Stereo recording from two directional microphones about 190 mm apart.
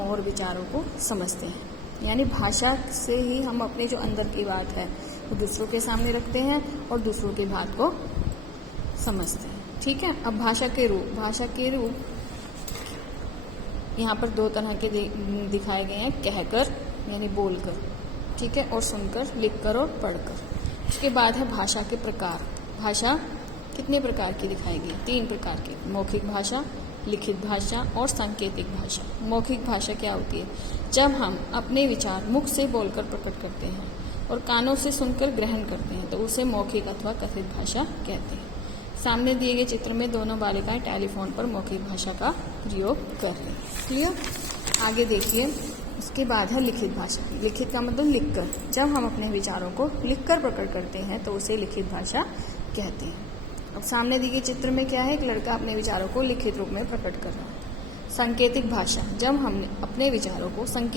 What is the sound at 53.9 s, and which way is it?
A woman's voice, 15° left (ahead or behind).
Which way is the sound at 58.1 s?
20° left (ahead or behind).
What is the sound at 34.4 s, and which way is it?
A woman's voice, 25° left (ahead or behind).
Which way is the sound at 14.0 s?
20° left (ahead or behind).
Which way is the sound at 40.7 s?
25° left (ahead or behind).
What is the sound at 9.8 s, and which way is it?
A woman's voice, 20° left (ahead or behind).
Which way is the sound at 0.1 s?
15° left (ahead or behind).